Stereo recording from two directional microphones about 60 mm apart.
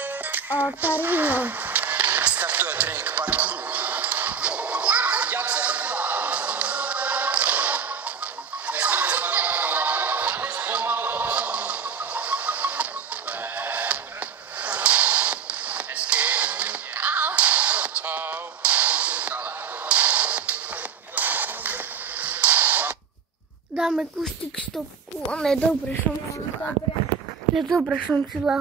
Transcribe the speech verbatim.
Altarino. Startuje trénink parkouru. Jak se to dělá? Nesmíte parkourovat, ale zpomalu. Hezky. Ahoj. Čau. Dáme kustík stopku a nedobre som si, nedobre som si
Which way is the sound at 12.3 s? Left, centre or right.
Right.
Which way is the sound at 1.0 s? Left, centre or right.
Right.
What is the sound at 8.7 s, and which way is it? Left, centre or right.
Music, right.